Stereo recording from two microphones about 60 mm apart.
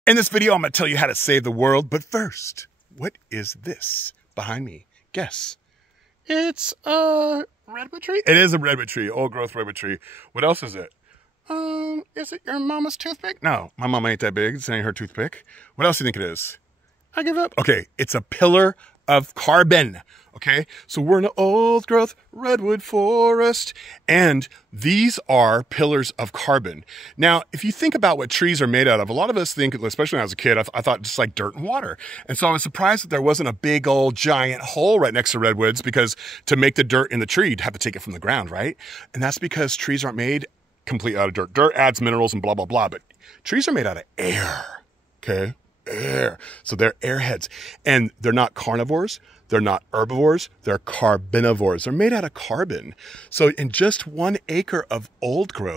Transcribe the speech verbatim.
In this video, I'm going to tell you how to save the world. But first, what is this behind me? Guess. It's a redwood tree? It is a redwood tree, old growth redwood tree. What else is it? Um, is it your mama's toothpick? No, my mama ain't that big. This ain't her toothpick. What else do you think it is? I give up. Okay, it's a pillar of carbon. Okay, so we're in an old growth redwood forest, and these are pillars of carbon. Now, if you think about what trees are made out of, a lot of us think, especially when I was a kid, I, th I thought just like dirt and water. And so I was surprised that there wasn't a big old giant hole right next to redwoods, because to make the dirt in the tree, you'd have to take it from the ground, right? And that's because trees aren't made completely out of dirt. Dirt adds minerals and blah, blah, blah, but trees are made out of air, okay? Air. So they're airheads, and they're not carnivores. They're not herbivores. They're carbonivores. They're made out of carbon. So in just one acre of old growth,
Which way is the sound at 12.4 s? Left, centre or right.
Centre.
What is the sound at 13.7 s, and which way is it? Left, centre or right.
Speech, centre.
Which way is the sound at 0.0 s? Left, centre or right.
Left.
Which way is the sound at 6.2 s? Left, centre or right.
Centre.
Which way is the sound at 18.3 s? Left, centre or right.
Left.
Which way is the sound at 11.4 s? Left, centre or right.
Centre.